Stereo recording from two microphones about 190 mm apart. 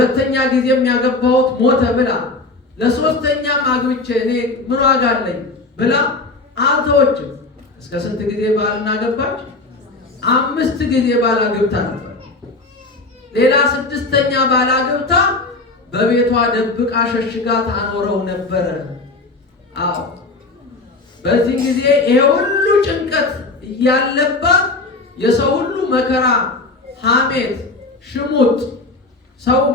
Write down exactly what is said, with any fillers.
ሁለተኛ ጊዜ የሚያገባውት ሞተ ብላ ለሶስተኛ ማግብቼ እኔ ምን ዋጋ አለኝ ብላ አልተወችም። እስከ ስንት ጊዜ ባልና ገባች? አምስት ጊዜ ባላ ገብታ ነበር። ሌላ ስድስተኛ ባላ ገብታ በቤቷ ደብቃ ሸሽጋ ታኖረው ነበር። አዎ በዚህ ጊዜ ይሄ ሁሉ ጭንቀት እያለባት የሰው ሁሉ መከራ፣ ሐሜት፣ ሽሙጥ ሰው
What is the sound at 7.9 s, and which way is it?
A man's voice, 60° left (ahead or behind).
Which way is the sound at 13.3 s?
60° left (ahead or behind).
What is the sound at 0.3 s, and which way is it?
A man's voice, 60° left (ahead or behind).